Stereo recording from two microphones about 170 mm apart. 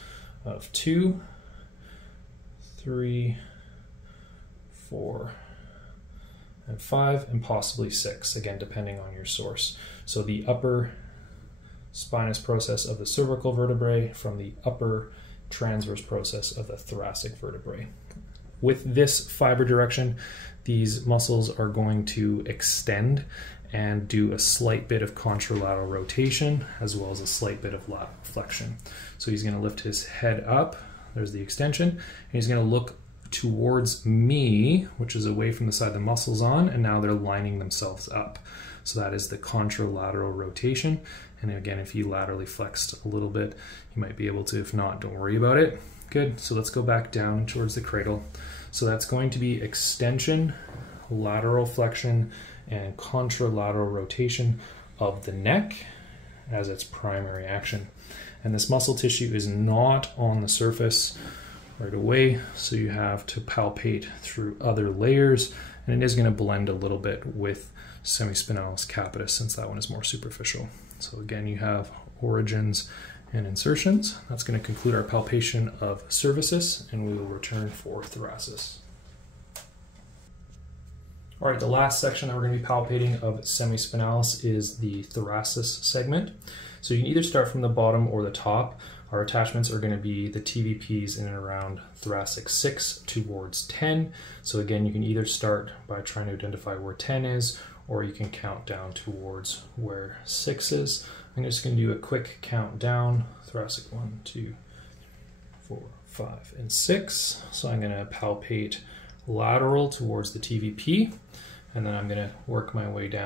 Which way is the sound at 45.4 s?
80° left.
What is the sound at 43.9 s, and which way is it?
Speech, 85° left.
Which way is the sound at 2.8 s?
40° left (ahead or behind).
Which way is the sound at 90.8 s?
30° left (ahead or behind).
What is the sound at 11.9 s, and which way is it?
Speech, 35° left (ahead or behind).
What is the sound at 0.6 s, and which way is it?
Speech, 40° left (ahead or behind).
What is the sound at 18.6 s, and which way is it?
Speech, 55° left (ahead or behind).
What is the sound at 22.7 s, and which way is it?
Speech, 65° left (ahead or behind).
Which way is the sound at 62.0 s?
60° left (ahead or behind).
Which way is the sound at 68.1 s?
70° left (ahead or behind).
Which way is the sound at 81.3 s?
40° left (ahead or behind).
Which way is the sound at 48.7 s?
60° left (ahead or behind).